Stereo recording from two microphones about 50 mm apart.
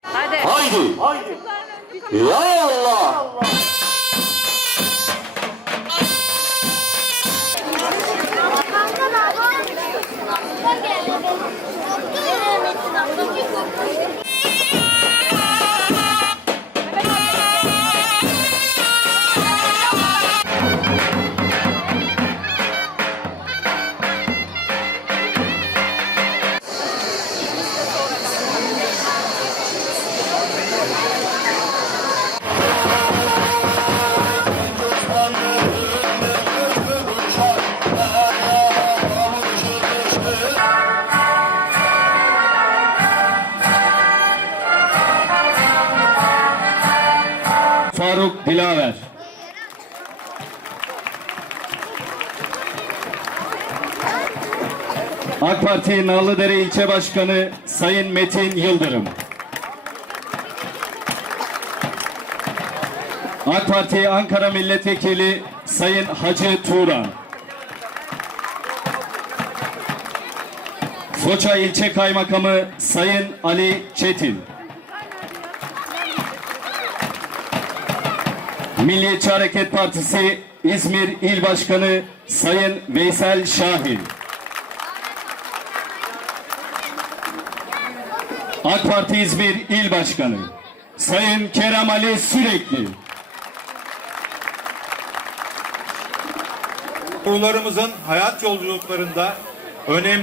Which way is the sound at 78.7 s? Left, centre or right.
Right.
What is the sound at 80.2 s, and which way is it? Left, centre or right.
A man's voice, right.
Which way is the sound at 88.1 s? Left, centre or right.
Right.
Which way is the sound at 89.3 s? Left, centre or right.
Right.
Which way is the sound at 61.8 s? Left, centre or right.
Right.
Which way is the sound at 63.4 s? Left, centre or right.
Right.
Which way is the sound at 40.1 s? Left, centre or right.
Right.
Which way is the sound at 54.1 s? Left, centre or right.
Right.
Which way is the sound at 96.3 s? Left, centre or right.
Right.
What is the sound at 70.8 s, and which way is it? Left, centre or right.
A man's voice, right.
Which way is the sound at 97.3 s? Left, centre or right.
Right.